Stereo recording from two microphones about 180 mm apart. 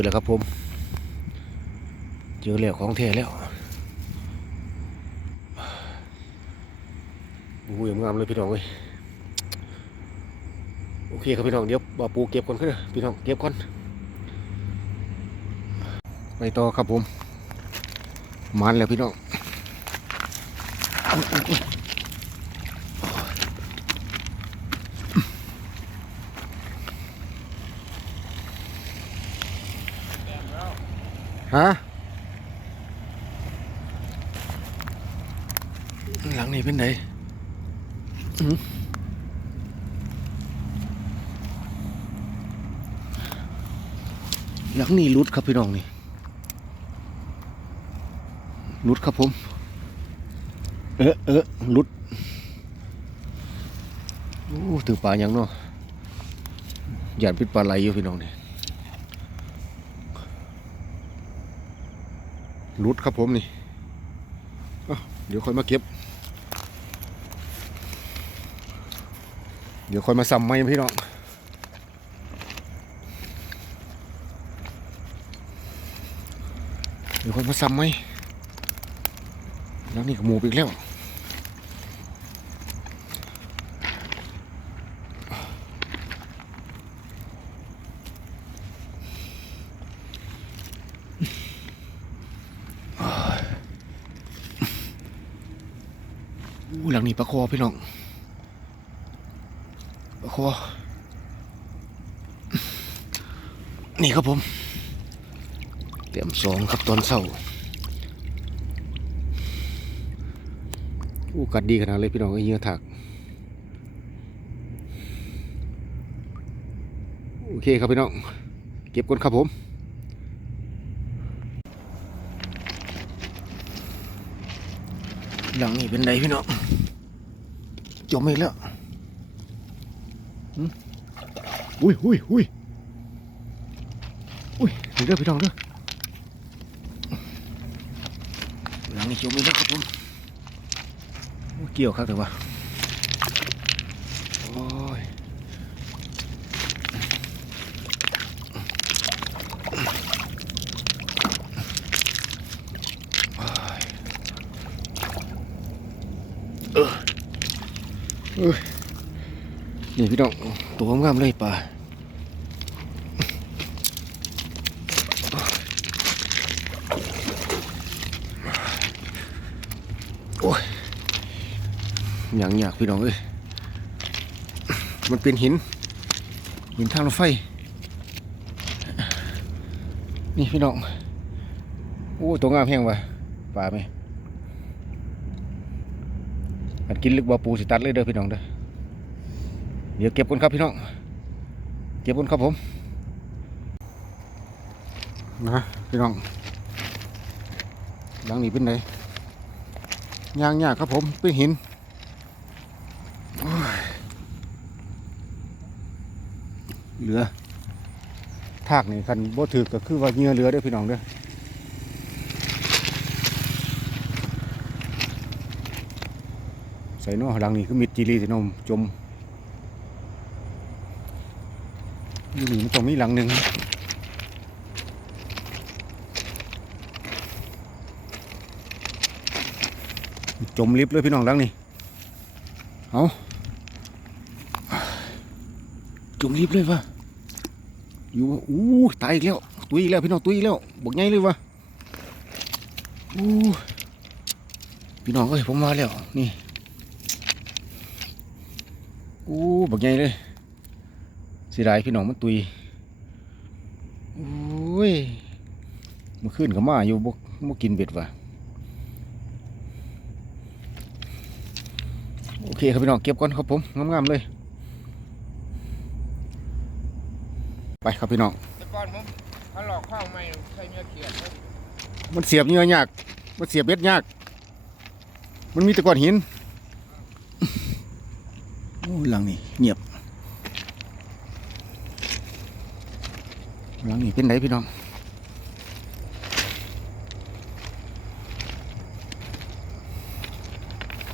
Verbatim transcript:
แล้วครับผมเจอแล้วของแท้แล้วโอ้ยงามเลยพี่น้องเว้ยโอเคครับพี่น้องเดี๋ยวบ่ปูเก็บก่อนขึ้นพี่น้องเก็บก่อนไปต่อครับผมมันแล้วพี่น้องฮะหลังนี้เป็นไหนหลังนี้รุดครับพี่น้องนี่รุดครับผมเออเออรุดโอ้ถือปลาอย่างเนาะหยาดพิษปลาไหลอยู่พี่น้องนี่รุดครับผมนี่เดี๋ยวค่อยมาเก็บเดี๋ยวค่อยมาซ้ำไหมพี่น้องเดี๋ยวค่อยมาซ้ำไหมแล้วนี่ก็หมูอีกแล้วหลังนี้ปลาคอพี่น้องปลาคอนี่ครับผมเตรียมสองครับตอนเช้าอู้กัดดีขนาดเลยพี่น้องไอ้เหี้ยถักโอเคครับพี่น้องเก็บก่อนครับผมหลังนี้เป็นไรพี่น้องจมอีกแล้วอุ้ยอุ้ยอุ้ยอุ้ยเดี๋ยวพี่น้องเด้อหลังนี้จมอีกแล้วครับผมเกี่ยวครับแต่ว่าโอ้ยเออเออนี่พี่น้องตัวงามเลยป่าโอ้ยอย่างยากพี่น้องเอ้ยมันเป็นหินหินทางรถไฟนี่พี่น้องโอ้ตัวงามแห้งว่ะป่าไหมอันกินลึกบ่ปูสิตัดเลยเด้อพี่น้องเด้อเดี๋ยวเก็บก่อนครับพี่น้องเก็บก่อนครับผมนะพี่น้องหลังนี้เป็นไงยางยากครับผมเป็นหินเหลือทากนี่คันบ่ถือก็คือว่าเหงื่อเหลือเด้อพี่น้องเด้อใส่นอหลังนี่คือมิดจีรีสินมจมอยู่นี่มันต้องมีหลังหนึ่งจมลิฟเลยพี่น้องหลังนี่เอาจมลิฟเลยวะอยู่ว่าอู้ตายอีกแล้วตุยอีกแล้วพี่น้องตุยอีกแล้วบอกไงเลยวะอู้พี่น้องเอ้ยผมมาแล้วนี่อู้บอกไงเลยเสียดายพี่น้องมันตุยโอ้ยเมื่อคืนก็มาอยู่บกบกกินเบ็ดว่ะโอเคครับพี่น้องเก็บก่อนครับผมงามๆเลยไปครับพี่น้องแต่ก่อนผมถ้าหลอกข้าวไม่ใช้เนื้อเกียร์มันเสียบเนื้อยากมันเสียบเบ็ดยากมันมีแต่ก้อนหินโอ้หลังนี่เงียบหลังนี่เป็นไรพี่น้อง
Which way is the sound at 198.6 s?
15° left (ahead or behind).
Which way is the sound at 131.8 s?
5° left (ahead or behind).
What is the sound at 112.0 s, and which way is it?
Speech, 5° right (ahead or behind).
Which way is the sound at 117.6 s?
5° right (ahead or behind).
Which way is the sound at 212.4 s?
10° left (ahead or behind).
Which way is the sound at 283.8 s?
10° left (ahead or behind).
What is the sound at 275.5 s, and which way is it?
Speech, centre (ahead or behind).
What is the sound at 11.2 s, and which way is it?
Speech, 5° right (ahead or behind).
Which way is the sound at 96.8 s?
Centre (ahead or behind).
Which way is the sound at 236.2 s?
35° left (ahead or behind).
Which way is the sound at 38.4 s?
15° left (ahead or behind).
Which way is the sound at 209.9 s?
Centre (ahead or behind).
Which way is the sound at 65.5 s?
5° left (ahead or behind).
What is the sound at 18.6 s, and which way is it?
Speech, 15° left (ahead or behind).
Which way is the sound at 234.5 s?
20° left (ahead or behind).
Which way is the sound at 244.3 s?
55° left (ahead or behind).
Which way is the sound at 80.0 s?
15° left (ahead or behind).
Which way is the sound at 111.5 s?
5° right (ahead or behind).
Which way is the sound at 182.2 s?
5° right (ahead or behind).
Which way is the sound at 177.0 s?
10° left (ahead or behind).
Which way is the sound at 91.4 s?
40° left (ahead or behind).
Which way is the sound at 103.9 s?
Centre (ahead or behind).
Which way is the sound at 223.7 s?
10° right (ahead or behind).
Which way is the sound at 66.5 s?
5° left (ahead or behind).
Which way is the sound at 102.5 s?
Centre (ahead or behind).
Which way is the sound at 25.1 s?
20° left (ahead or behind).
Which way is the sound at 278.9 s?
20° left (ahead or behind).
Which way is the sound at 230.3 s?
10° left (ahead or behind).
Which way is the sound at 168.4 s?
10° left (ahead or behind).